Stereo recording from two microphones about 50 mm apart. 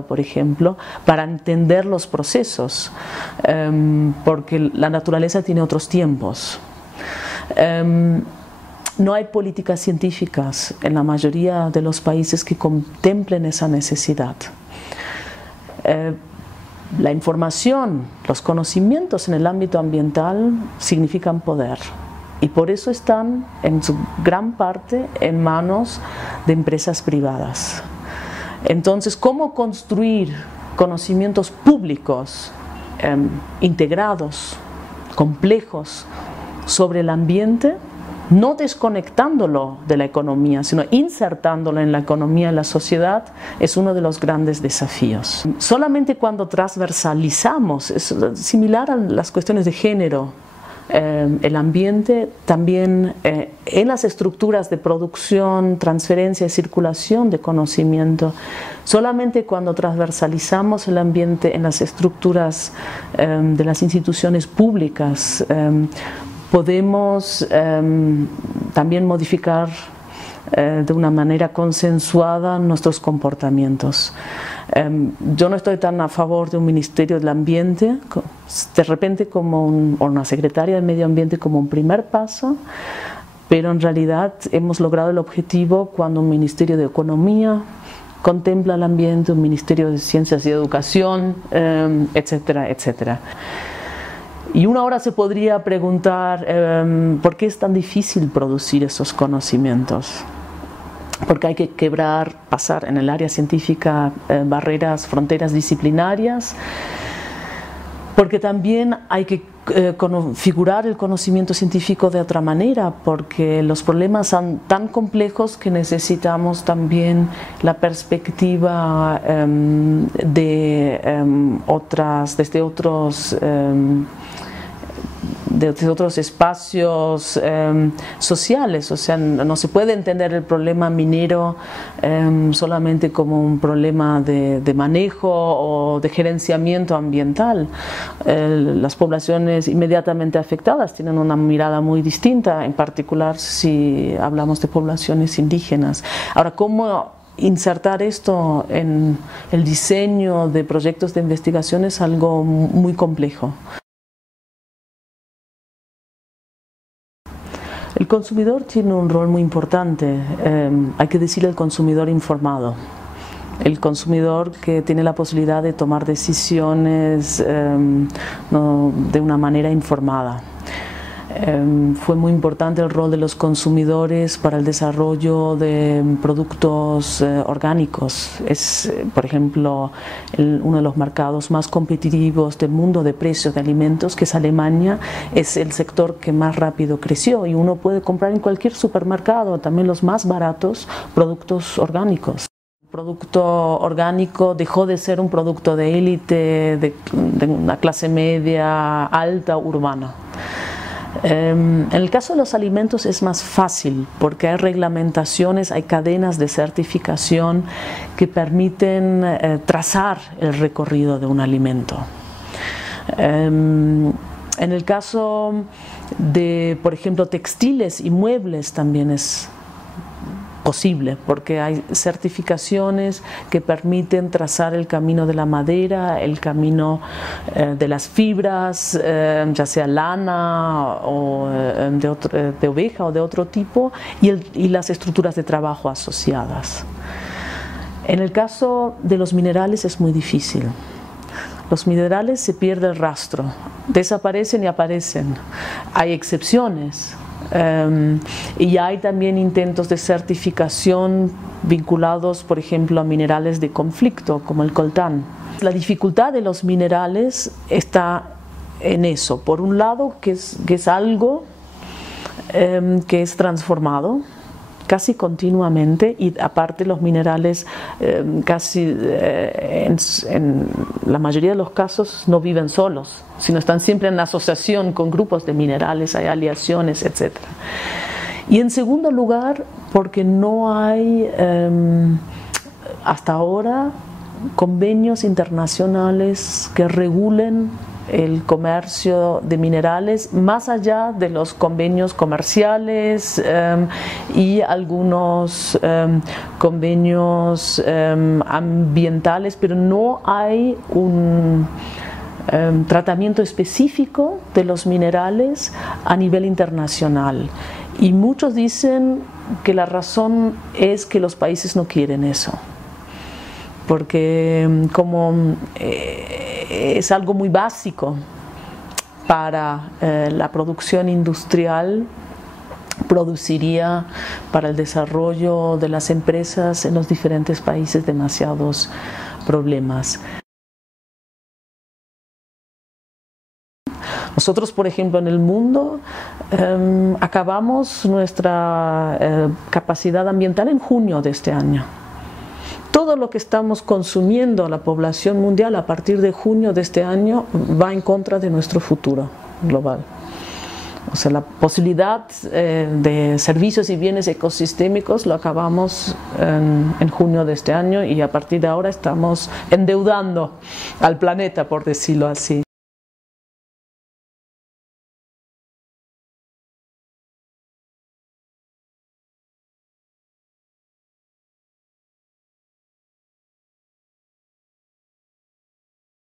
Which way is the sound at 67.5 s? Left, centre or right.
Left.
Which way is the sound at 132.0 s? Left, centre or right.
Left.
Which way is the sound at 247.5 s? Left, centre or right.
Centre.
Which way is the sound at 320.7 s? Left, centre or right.
Centre.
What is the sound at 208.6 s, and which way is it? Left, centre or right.
Speech, centre.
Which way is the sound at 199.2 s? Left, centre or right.
Centre.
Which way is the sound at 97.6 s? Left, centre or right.
Centre.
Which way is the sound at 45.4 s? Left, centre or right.
Centre.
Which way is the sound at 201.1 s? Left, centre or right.
Centre.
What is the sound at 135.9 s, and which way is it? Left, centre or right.
Speech, centre.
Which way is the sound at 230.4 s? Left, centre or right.
Centre.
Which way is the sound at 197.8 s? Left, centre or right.
Centre.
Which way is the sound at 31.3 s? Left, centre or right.
Centre.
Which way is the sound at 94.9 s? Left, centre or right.
Centre.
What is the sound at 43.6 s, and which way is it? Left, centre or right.
A woman's voice, centre.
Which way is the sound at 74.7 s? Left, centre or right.
Centre.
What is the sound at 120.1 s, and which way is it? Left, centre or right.
Speech, centre.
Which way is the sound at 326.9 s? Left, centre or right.
Centre.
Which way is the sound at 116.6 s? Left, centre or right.
Left.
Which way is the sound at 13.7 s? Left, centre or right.
Centre.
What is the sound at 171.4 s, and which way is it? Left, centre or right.
Speech, left.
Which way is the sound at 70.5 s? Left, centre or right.
Centre.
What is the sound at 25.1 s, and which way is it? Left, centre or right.
Speech, centre.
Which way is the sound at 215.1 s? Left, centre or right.
Left.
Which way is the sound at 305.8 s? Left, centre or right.
Centre.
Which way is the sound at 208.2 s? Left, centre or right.
Left.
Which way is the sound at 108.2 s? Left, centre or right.
Left.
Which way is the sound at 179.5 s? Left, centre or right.
Centre.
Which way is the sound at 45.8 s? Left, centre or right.
Centre.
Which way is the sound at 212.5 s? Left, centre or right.
Centre.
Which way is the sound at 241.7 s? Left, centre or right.
Centre.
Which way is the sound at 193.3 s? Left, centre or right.
Centre.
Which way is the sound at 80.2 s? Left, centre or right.
Centre.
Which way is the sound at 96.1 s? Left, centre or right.
Left.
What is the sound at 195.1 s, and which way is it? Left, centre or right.
A woman's voice, centre.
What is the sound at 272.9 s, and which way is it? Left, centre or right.
Speech, right.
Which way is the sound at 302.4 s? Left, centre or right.
Left.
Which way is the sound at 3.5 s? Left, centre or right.
Left.